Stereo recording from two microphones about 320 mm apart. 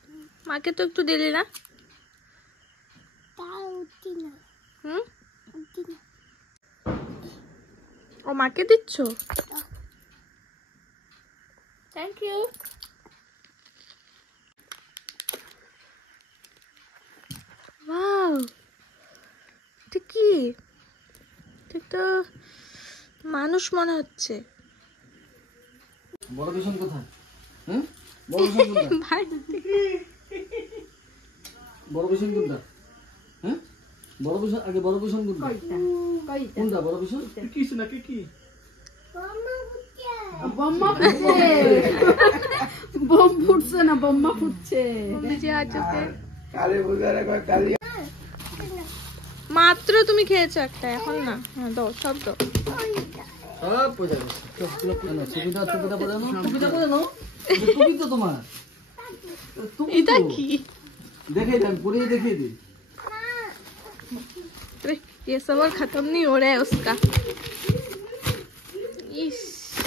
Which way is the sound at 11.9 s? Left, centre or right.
Centre.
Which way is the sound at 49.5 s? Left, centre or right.
Centre.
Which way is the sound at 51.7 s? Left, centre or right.
Left.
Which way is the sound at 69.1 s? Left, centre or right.
Centre.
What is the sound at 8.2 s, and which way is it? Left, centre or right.
Speech, centre.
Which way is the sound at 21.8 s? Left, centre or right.
Centre.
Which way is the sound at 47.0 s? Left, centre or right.
Centre.